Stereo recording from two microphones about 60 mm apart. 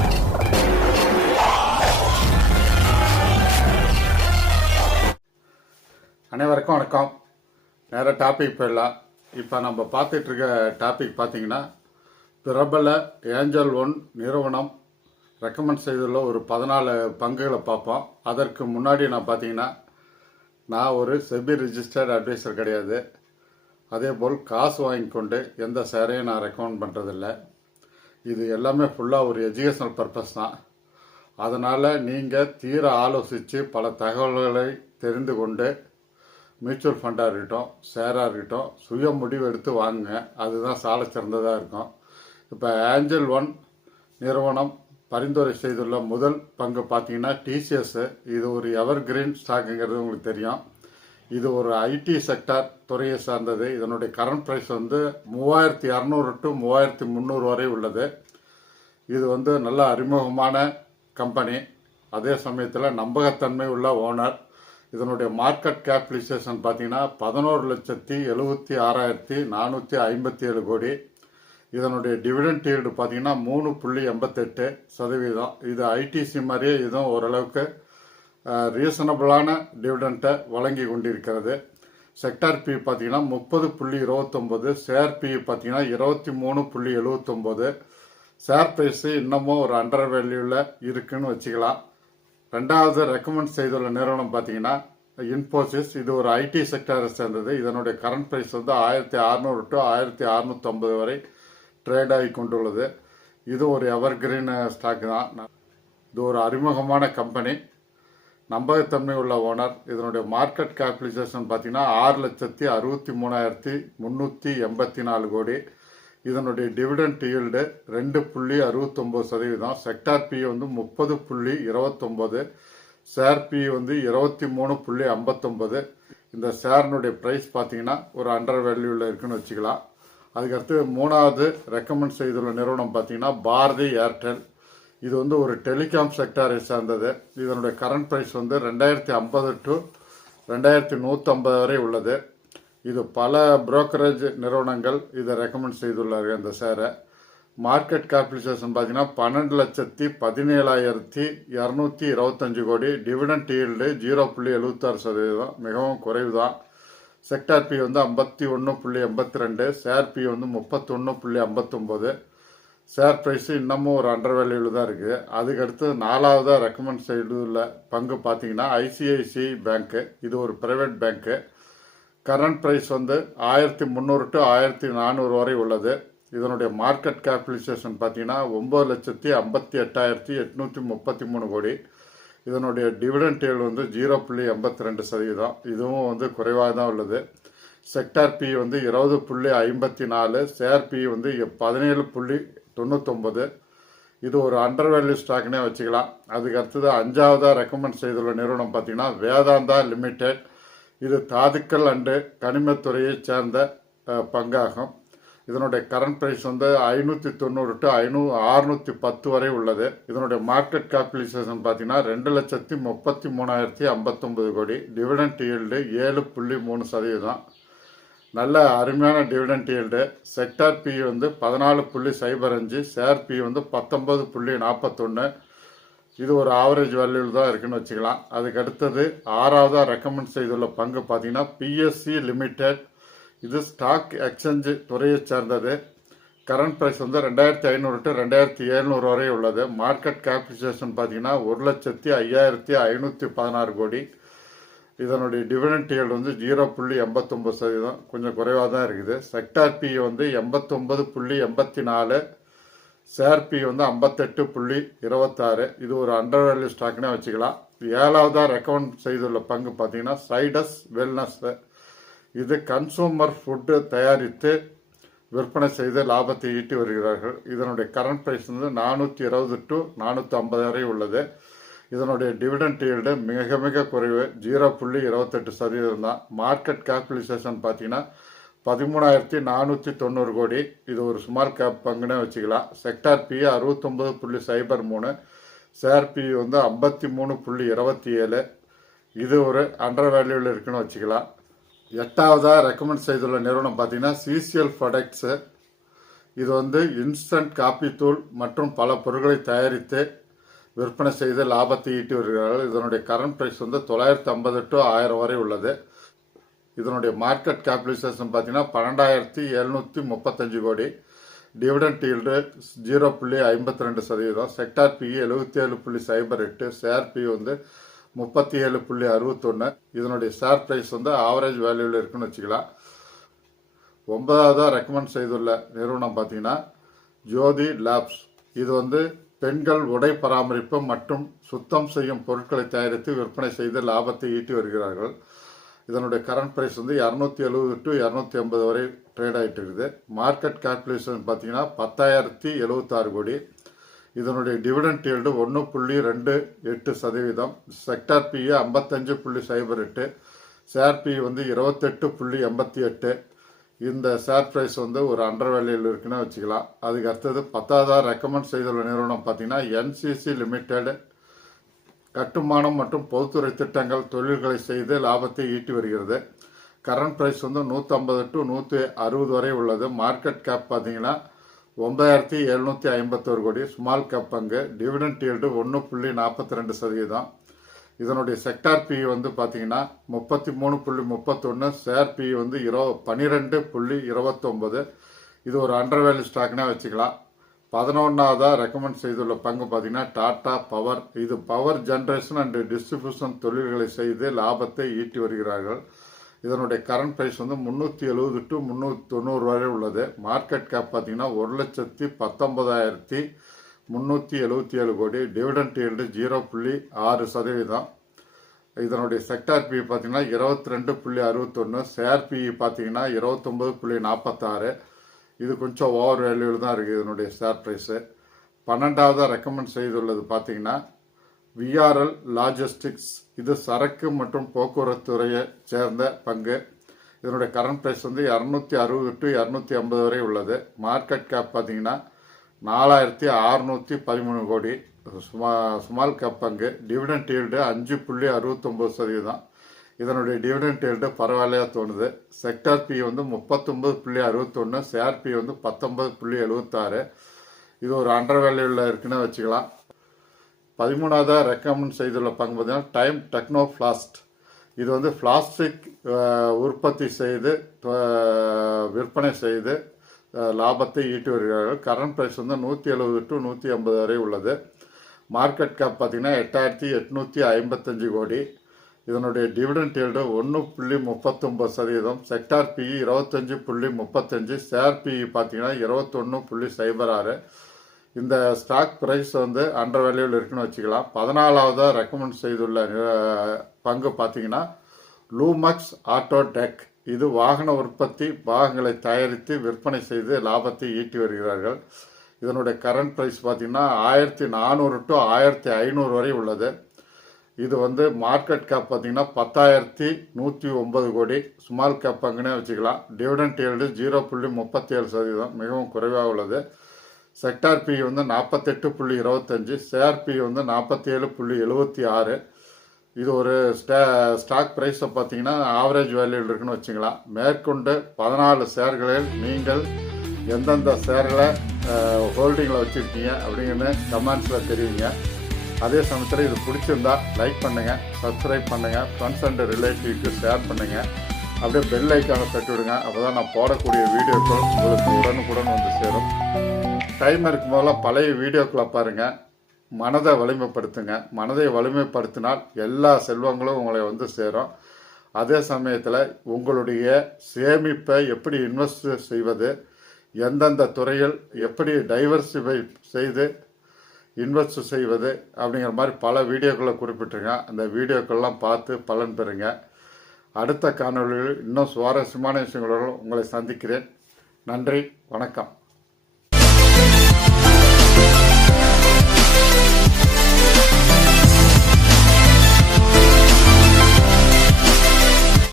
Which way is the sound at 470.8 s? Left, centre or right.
Right.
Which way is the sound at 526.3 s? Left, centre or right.
Centre.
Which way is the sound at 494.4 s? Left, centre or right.
Right.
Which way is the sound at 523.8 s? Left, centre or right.
Right.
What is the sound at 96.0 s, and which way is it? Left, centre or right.
Speech, right.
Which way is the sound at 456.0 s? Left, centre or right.
Right.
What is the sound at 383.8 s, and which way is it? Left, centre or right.
A man's voice, right.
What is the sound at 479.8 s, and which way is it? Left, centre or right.
Speech, right.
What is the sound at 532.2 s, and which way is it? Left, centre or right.
Music, centre.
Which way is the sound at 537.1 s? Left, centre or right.
Right.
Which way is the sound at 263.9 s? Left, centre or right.
Right.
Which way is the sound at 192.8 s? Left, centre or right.
Right.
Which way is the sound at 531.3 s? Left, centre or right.
Centre.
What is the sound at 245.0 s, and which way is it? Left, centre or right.
Speech, right.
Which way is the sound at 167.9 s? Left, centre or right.
Right.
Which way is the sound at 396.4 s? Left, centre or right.
Right.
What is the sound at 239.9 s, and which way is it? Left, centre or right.
Speech, right.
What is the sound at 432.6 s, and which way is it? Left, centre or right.
Speech, right.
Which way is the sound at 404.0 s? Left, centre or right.
Right.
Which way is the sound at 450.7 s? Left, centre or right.
Right.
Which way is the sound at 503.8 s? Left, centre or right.
Right.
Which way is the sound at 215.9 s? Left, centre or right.
Right.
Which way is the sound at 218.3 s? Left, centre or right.
Right.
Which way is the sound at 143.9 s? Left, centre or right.
Right.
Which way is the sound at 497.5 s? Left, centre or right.
Right.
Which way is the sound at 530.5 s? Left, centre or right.
Right.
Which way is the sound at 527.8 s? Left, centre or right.
Centre.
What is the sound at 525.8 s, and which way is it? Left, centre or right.
Speech, right.